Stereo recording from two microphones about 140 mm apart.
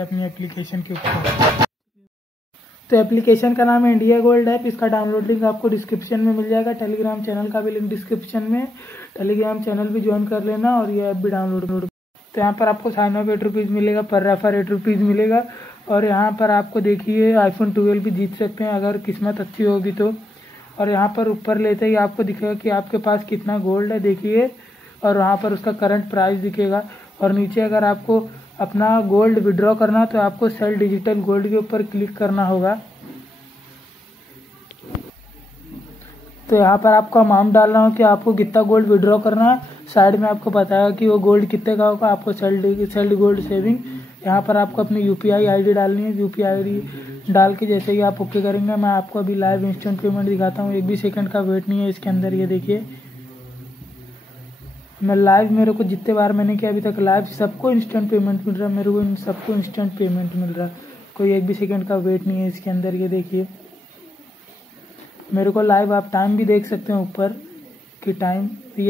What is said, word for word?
अपनी एप्लीकेशन के ऊपर। तो एप्लीकेशन का नाम है इंडिया गोल्ड ऐप। इसका डाउनलोड लिंक आपको डिस्क्रिप्शन में मिल जाएगा। टेलीग्राम चैनल का भी लिंक डिस्क्रिप्शन में, टेलीग्राम चैनल भी ज्वाइन कर लेना और ये ऐप भी डाउनलोड। तो यहाँ पर आपको साइन अप एट रुपीज़ मिलेगा, पर रेफर एट रुपीज़ मिलेगा। और यहाँ पर आपको देखिए आईफोन ट्वेल्व भी जीत सकते हैं अगर किस्मत अच्छी होगी तो। और यहाँ पर ऊपर लेते ही आपको दिखेगा कि आपके पास कितना गोल्ड है, देखिए, और वहाँ पर उसका करंट प्राइस दिखेगा। और नीचे अगर आपको अपना गोल्ड विड्रॉ करना तो आपको सेल डिजिटल गोल्ड के ऊपर क्लिक करना होगा। तो यहाँ पर आपको अमाउंट डालना हो कि आपको कितना गोल्ड विड्रॉ करना है। साइड में आपको बताएगा कि वो गोल्ड कितने का होगा। आपको सेल सेल गोल्ड सेविंग, यहाँ पर आपको अपनी यूपीआई आईडी डालनी है। यूपीआई आईडी डाल के जैसे ही आप ओके करेंगे, मैं आपको अभी लाइव इंस्टेंट पेमेंट दिखाता हूँ। एक भी सेकंड का वेट नहीं है इसके अंदर। ये देखिए मैं लाइव, मेरे को जितने बार मैंने किया अभी तक लाइव, सबको इंस्टेंट पेमेंट मिल रहा है। मेरे को सबको इंस्टेंट पेमेंट मिल रहा है, कोई एक भी सेकंड का वेट नहीं है इसके अंदर। ये देखिए मेरे को लाइव, आप टाइम भी देख सकते हैं ऊपर कि टाइम ये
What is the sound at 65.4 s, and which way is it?
Speech, 20° left (ahead or behind).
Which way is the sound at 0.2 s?
30° left (ahead or behind).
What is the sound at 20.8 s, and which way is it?
Speech, 25° left (ahead or behind).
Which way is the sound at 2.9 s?
20° left (ahead or behind).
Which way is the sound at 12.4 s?
20° left (ahead or behind).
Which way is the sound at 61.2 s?
20° left (ahead or behind).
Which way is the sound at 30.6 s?
20° left (ahead or behind).